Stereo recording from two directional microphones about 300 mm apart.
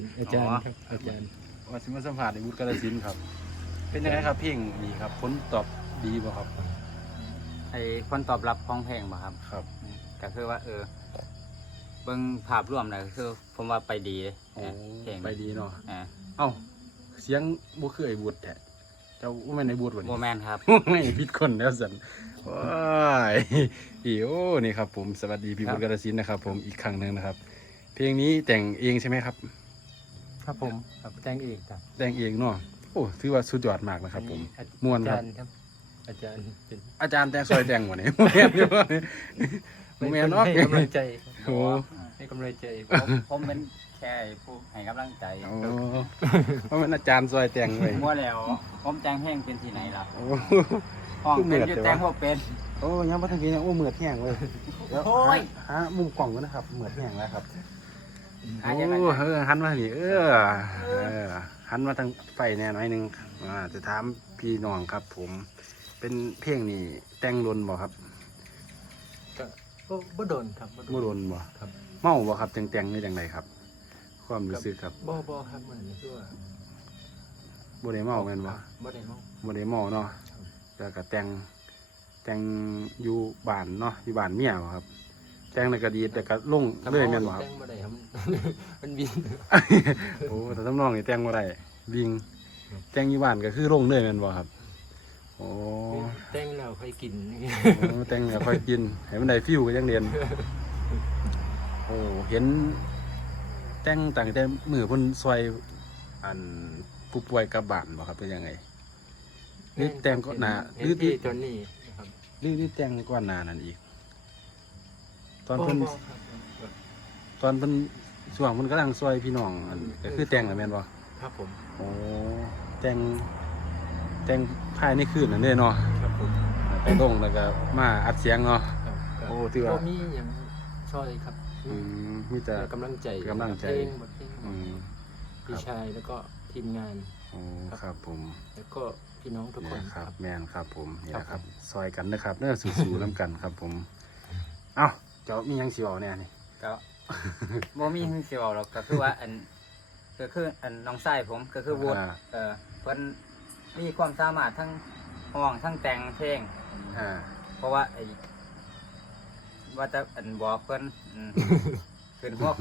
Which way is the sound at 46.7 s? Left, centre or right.
Centre.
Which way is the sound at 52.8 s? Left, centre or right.
Centre.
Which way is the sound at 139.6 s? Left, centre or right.
Centre.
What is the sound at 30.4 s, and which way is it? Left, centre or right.
Speech, centre.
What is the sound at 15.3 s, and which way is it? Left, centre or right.
Speech, centre.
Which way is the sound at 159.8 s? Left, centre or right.
Centre.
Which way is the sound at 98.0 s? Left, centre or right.
Centre.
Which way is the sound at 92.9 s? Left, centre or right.
Centre.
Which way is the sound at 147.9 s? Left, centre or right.
Centre.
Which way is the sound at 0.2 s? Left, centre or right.
Right.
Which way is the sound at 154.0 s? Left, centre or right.
Centre.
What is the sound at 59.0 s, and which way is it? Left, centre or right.
Speech, centre.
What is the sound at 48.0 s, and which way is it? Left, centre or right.
Speech, centre.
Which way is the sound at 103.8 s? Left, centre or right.
Centre.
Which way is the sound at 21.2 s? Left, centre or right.
Centre.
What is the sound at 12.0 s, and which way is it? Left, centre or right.
Speech, centre.